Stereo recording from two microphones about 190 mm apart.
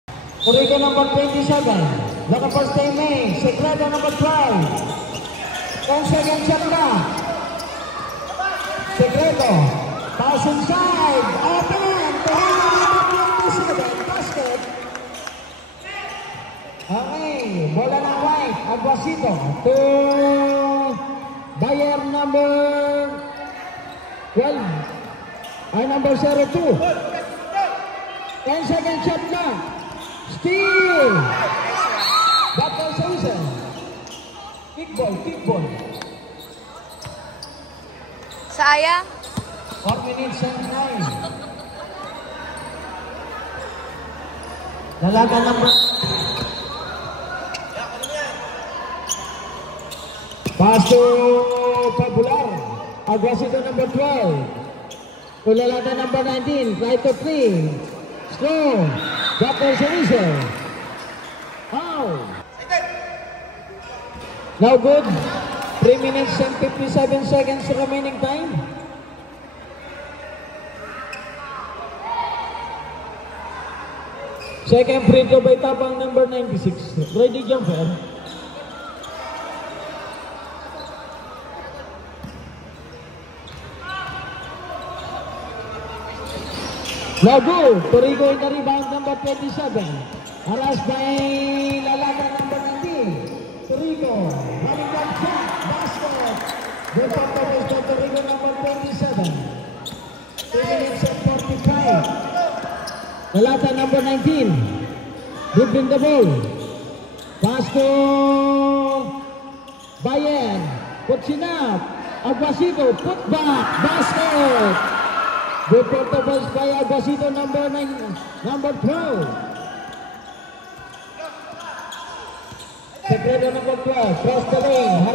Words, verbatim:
Corridor number twenty-seven. Local first time May. Secreto number twelve. ten seconds shot na. Secreto. Pass inside. Open. twenty-seven. Basket. Okay. Bola ng White. Aguasito. To Bayer number twelve. Ay number zero two. ten seconds shot na. Steal. That was Susan. Kickball, kickball. Sayang. four minutes and nine. Dalaga number. Pass to Pabular. Aguasito number twelve. Ulalada number nineteen. Try to three. Slow. That was Susan. Foul. Now good. three minutes and fifty-seven seconds remaining time. Second free throw by Tapang number ninety-six. Ready jumper. Now good. Torigo in the rebound number twenty-seven. Harassed by Lalaga number nineteen. Torigo. Running back shot. Basket. The top of is Torigo number twenty-seven. three minutes and forty-five. Lalaga number nineteen. Dribbling the ball. Pass to Bayan. Puts it up. Aguasito. Put back. Basket. Good portables by Aguasito number nine, number twelve. Secreto number twelve. Cross the lane.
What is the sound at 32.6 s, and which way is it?
Heart sounds, 55° left (ahead or behind).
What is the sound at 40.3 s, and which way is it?
Speech, 50° left (ahead or behind).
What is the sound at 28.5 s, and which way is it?
A man's voice, 60° left (ahead or behind).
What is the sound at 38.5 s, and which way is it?
A child's voice, 5° left (ahead or behind).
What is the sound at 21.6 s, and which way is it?
A man's voice, 60° left (ahead or behind).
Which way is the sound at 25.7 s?
55° left (ahead or behind).